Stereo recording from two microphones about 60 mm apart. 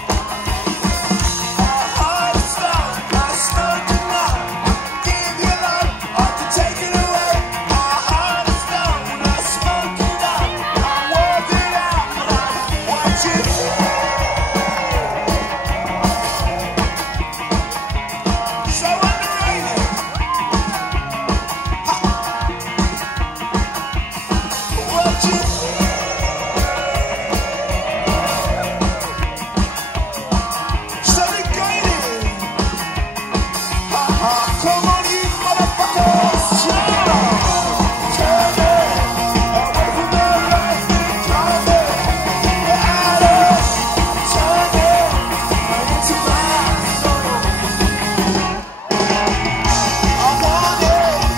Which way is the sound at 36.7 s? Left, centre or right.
Right.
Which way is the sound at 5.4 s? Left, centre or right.
Right.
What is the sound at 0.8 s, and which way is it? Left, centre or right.
Music, right.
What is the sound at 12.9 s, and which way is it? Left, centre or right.
Music, right.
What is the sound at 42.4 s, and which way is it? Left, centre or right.
Music, right.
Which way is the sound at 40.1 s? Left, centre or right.
Right.